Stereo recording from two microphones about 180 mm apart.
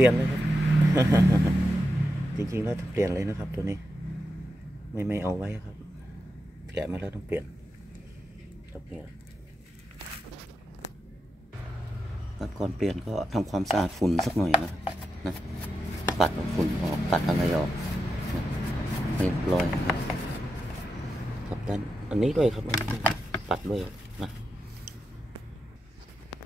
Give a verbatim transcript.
เปลี่ยนเลยครับ จริงๆแล้วต้องเปลี่ยนเลยนะครับตัวนี้ไม่ไม่เอาไว้ครับแกะมาแล้วต้องเปลี่ยนต้องเปลี่ยนแล้วก่อนเปลี่ยนก็ทำความสะอาดฝุ่นสักหน่อยนะครับนะปัดฝุ่นออกปัดอะไรออกนะให้เรียบร้อยนะครับครับด้านอันนี้ด้วยครับอันนี้ปัดด้วยนะ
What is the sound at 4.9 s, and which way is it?
Speech, 15° right (ahead or behind).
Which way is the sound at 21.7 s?
5° right (ahead or behind).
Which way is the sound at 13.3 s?
Centre (ahead or behind).